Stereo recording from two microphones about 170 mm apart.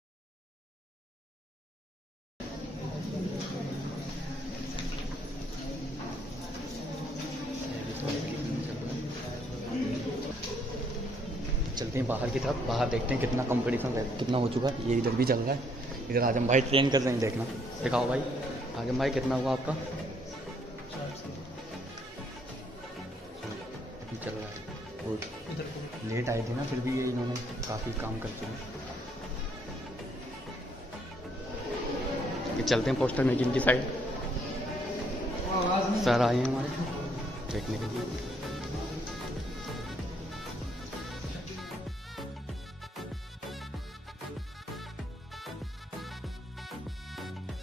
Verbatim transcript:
चलते हैं बाहर की तरफ, बाहर देखते हैं कितना कंपटीशन कितना हो चुका है। ये इधर भी चल रहा है, इधर आजम भाई ट्रेन कर रहे हैं, देखना दिखाओ भाई। आजम भाई कितना हुआ आपका? चल रहा है, और लेट आए थे ना, फिर भी ये इन्होंने काफ़ी काम करते हैं। ये चलते हैं पोस्टर मेकिंग की साइड, सर आए हैं हमारे देखने के लिए।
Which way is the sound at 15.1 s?
60° right (ahead or behind).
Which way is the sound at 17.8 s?
5° right (ahead or behind).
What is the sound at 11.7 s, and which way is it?
A man's voice, 15° right (ahead or behind).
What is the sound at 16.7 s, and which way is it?
Speech, 25° right (ahead or behind).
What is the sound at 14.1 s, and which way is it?
Speech, 30° right (ahead or behind).